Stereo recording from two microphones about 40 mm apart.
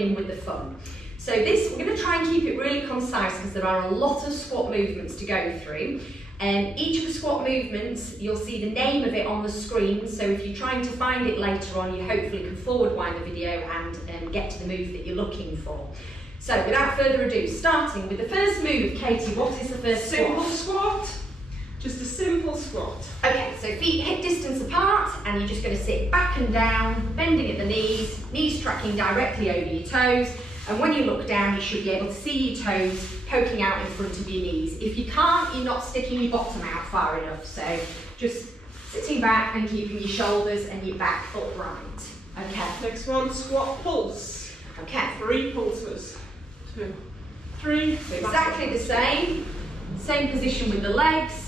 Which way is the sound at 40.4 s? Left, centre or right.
Left.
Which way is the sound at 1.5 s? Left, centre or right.
Centre.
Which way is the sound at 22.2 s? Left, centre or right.
Centre.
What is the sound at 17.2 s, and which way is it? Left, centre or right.
A woman's voice, centre.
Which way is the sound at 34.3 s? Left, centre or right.
Centre.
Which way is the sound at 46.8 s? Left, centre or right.
Centre.